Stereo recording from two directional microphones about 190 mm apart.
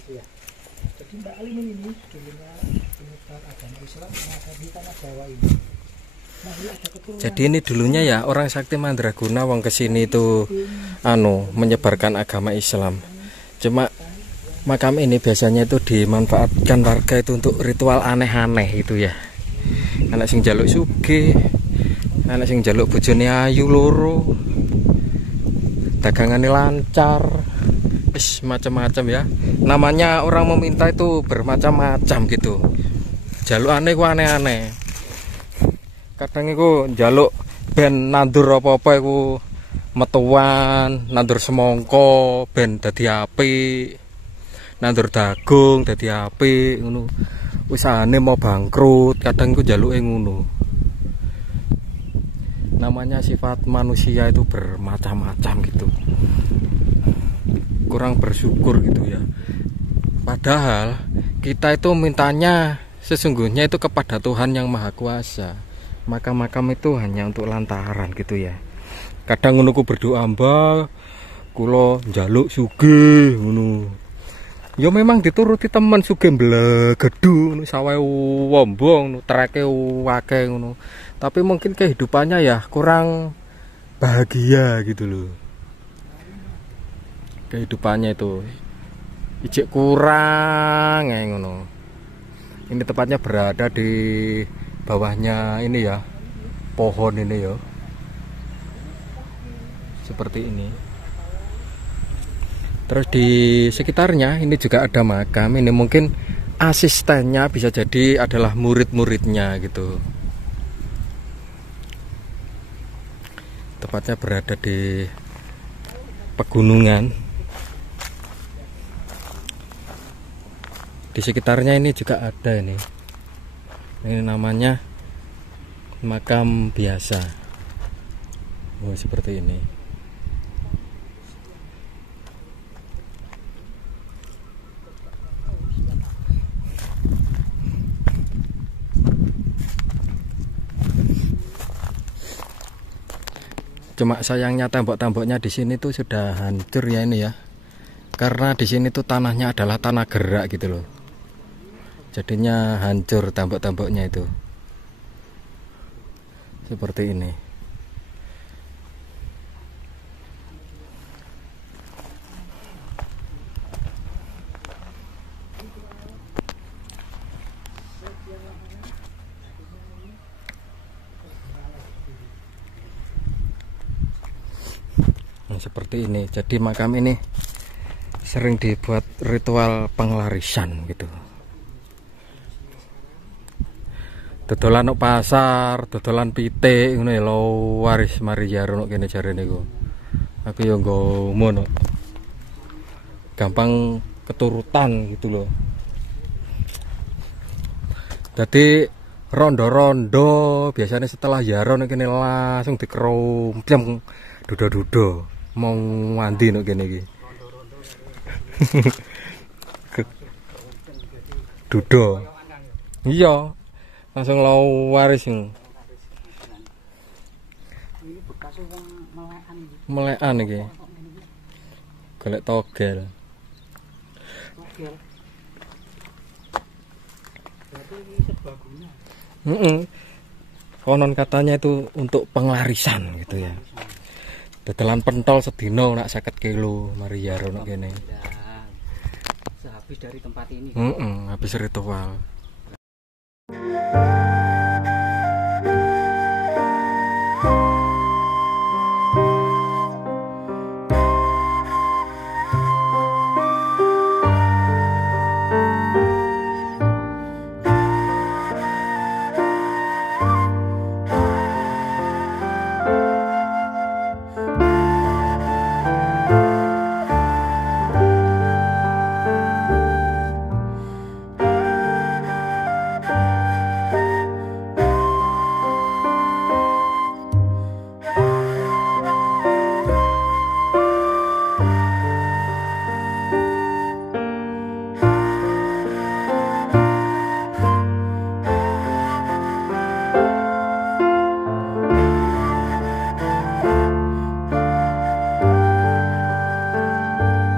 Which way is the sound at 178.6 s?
Centre (ahead or behind).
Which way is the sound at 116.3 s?
30° right (ahead or behind).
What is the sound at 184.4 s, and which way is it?
A man's voice, 10° right (ahead or behind).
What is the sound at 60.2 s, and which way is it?
Speech, 15° left (ahead or behind).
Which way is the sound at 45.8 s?
10° right (ahead or behind).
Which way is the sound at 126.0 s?
35° right (ahead or behind).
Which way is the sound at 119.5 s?
40° right (ahead or behind).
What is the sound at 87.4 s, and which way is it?
Speech, 5° right (ahead or behind).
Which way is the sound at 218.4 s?
20° right (ahead or behind).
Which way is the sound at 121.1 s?
30° right (ahead or behind).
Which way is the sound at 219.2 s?
20° right (ahead or behind).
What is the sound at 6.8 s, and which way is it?
Speech, 5° left (ahead or behind).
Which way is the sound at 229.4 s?
25° right (ahead or behind).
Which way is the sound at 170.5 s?
20° right (ahead or behind).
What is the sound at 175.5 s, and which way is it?
Speech, 30° right (ahead or behind).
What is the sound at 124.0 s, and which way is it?
Speech, 40° right (ahead or behind).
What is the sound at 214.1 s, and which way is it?
Speech, 40° right (ahead or behind).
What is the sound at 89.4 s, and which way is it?
Speech, centre (ahead or behind).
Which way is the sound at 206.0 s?
15° right (ahead or behind).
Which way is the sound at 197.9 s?
25° right (ahead or behind).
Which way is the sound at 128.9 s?
35° right (ahead or behind).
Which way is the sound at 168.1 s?
20° left (ahead or behind).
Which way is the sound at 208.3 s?
10° right (ahead or behind).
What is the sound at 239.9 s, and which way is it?
Speech, 60° right (ahead or behind).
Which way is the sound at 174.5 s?
25° right (ahead or behind).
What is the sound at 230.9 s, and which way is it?
Speech, 35° right (ahead or behind).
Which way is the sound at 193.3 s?
25° right (ahead or behind).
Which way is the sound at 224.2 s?
25° right (ahead or behind).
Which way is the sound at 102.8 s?
30° right (ahead or behind).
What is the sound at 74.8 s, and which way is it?
Speech, 20° right (ahead or behind).